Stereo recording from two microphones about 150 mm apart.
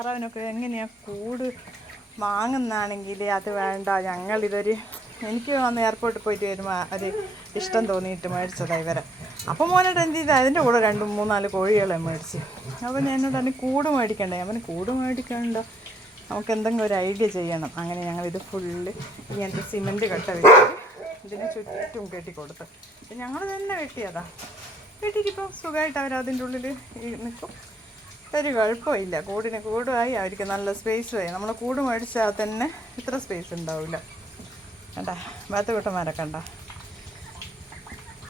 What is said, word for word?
താറാവിനൊക്കെ എങ്ങനെയാണ് കൂട് വാങ്ങുന്നതാണെങ്കിൽ അത് വേണ്ട, ഞങ്ങളിതൊരു എനിക്ക് വന്ന് എയർപോർട്ടിൽ പോയിട്ട് വരുമ്പോൾ ഒരു ഇഷ്ടം തോന്നിയിട്ട് മേടിച്ചതാണ് ഇവരെ. അപ്പോൾ മോനോട് എന്ത് ചെയ്താൽ അതിൻ്റെ കൂടെ രണ്ട് മൂന്നാല് കോഴികളെ മേടിച്ച്. അപ്പോൾ എന്നോട് തന്നെ കൂട് മേടിക്കണ്ടേ, അവന് കൂട് മേടിക്കണ്ട, നമുക്ക് എന്തെങ്കിലും ഒരു ഐഡിയ ചെയ്യണം. അങ്ങനെ ഞങ്ങളിത് ഫുള്ള് ഇങ്ങനത്തെ സിമെൻറ്റ് കട്ട വെച്ച് ഇതിനെ ചുറ്റും കെട്ടിക്കൊടുത്ത് ഞങ്ങൾ തന്നെ വെട്ടിയതാ. വെട്ടിയിട്ടിപ്പോൾ സുഖമായിട്ട് അവരതിൻ്റെ ഉള്ളിൽ നിൽക്കും, ഒരു കുഴപ്പമില്ല. കൂടിന് കൂടുമായി, അവർക്ക് നല്ല സ്പേസുമായി. നമ്മൾ കൂട് മേടിച്ചാൽ തന്നെ ഇത്ര സ്പേസ് ഉണ്ടാവില്ല. കണ്ട ബാത്ത് കൂട്ടന്മാരൊക്കെ കണ്ട.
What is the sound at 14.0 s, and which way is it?
Speech, 25° left (ahead or behind).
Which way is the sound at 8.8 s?
20° left (ahead or behind).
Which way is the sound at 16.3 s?
5° left (ahead or behind).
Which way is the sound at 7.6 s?
5° left (ahead or behind).